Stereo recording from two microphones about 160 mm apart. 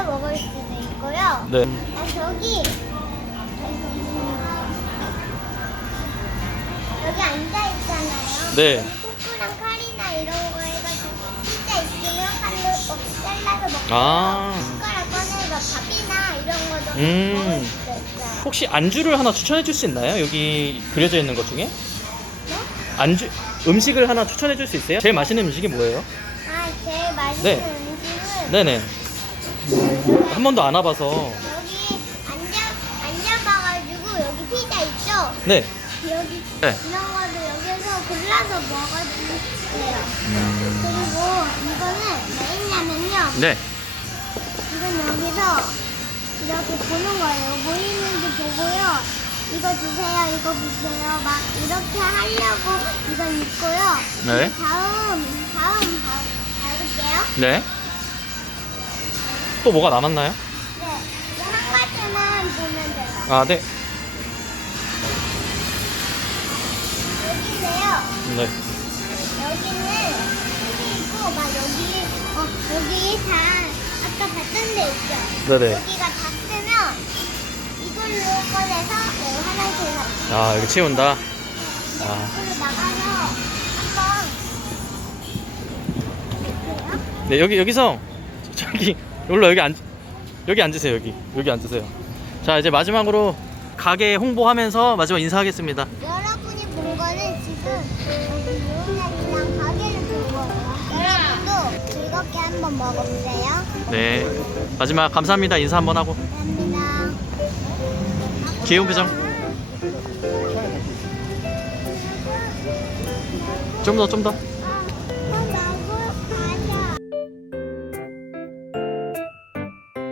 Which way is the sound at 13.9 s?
Centre (ahead or behind).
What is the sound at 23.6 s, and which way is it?
Speech, 20° right (ahead or behind).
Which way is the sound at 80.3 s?
10° right (ahead or behind).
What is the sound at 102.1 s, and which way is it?
Speech, 15° right (ahead or behind).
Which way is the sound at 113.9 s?
Centre (ahead or behind).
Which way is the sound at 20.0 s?
Centre (ahead or behind).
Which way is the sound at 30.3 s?
Centre (ahead or behind).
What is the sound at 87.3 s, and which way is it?
Speech, 10° right (ahead or behind).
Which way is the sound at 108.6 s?
Centre (ahead or behind).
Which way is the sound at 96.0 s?
20° right (ahead or behind).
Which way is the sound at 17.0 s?
5° right (ahead or behind).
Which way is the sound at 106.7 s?
10° right (ahead or behind).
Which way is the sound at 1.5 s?
5° left (ahead or behind).